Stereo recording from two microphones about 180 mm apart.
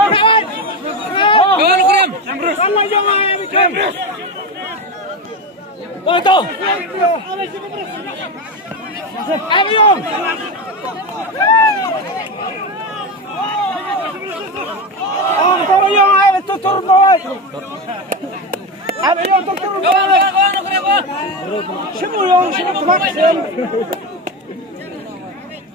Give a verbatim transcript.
Todo. Avión. Oh, todo yo hay tu turbo. Avión tu turbo. Go, go, go, go. Simulan, simulan.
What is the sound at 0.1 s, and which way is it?
Chatter, 30° left (ahead or behind).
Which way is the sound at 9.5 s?
30° left (ahead or behind).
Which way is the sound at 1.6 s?
60° right (ahead or behind).